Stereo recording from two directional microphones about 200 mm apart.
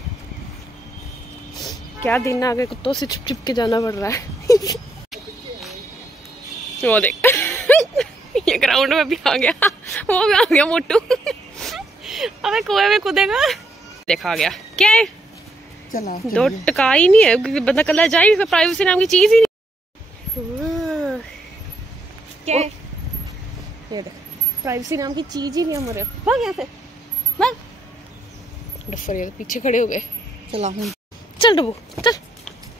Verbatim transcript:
क्या दिन आ गए, कुत्तों से छुप छुप के जाना पड़ रहा है। वो देख ये ग्राउंड में भी आ गया, वो भी आ गया मोटू। अबे कुएं में कूदेगा, देखा गया क्या है, चला दो टका ही नहीं है, बंदा कल जाए, प्राइवेसी नाम की चीज ही नहीं। क्या है ये देख, प्राइवेसी नाम की चीज ही नहीं हमारे। भाग यहाँ से, भाग। डफर पीछे खड़े हो गए। चला चल डब्बू चल।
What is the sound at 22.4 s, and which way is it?
Speech, 35° right (ahead or behind).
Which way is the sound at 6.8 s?
10° left (ahead or behind).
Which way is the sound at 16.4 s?
5° left (ahead or behind).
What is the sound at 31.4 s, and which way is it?
Speech, 25° left (ahead or behind).